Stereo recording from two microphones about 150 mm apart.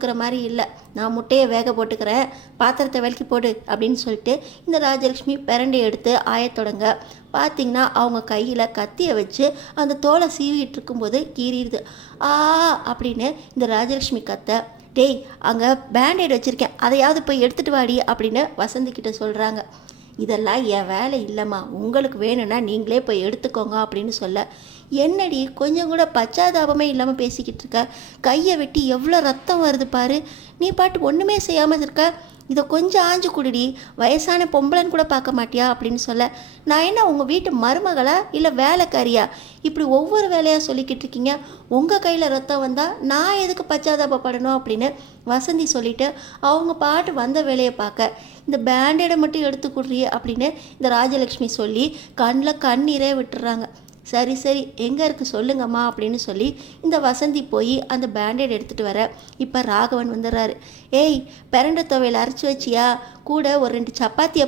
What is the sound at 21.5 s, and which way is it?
A woman's voice, 45° right (ahead or behind).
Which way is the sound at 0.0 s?
40° right (ahead or behind).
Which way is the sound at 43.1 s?
45° right (ahead or behind).